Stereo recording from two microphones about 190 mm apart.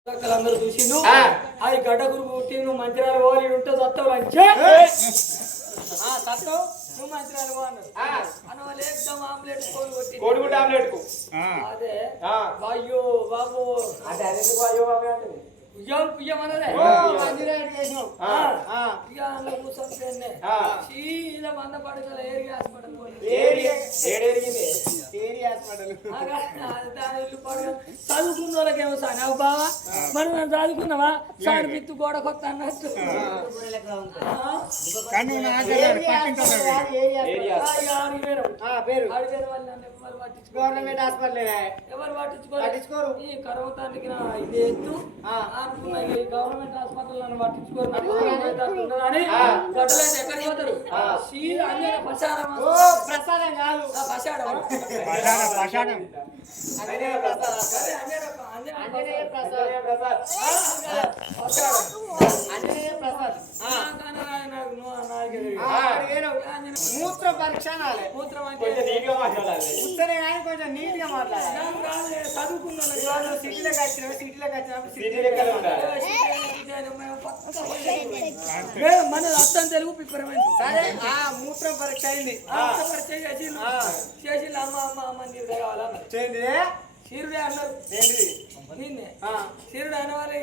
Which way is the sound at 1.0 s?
5° right (ahead or behind).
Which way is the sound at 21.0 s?
10° right (ahead or behind).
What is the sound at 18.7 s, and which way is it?
A man's voice, 20° right (ahead or behind).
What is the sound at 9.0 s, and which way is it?
A woman's voice, 10° right (ahead or behind).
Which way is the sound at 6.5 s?
20° right (ahead or behind).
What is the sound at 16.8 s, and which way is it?
A man's voice, 25° right (ahead or behind).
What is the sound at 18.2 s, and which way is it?
A woman's voice, 10° right (ahead or behind).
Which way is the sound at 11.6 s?
10° right (ahead or behind).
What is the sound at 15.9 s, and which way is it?
A woman's voice, 10° right (ahead or behind).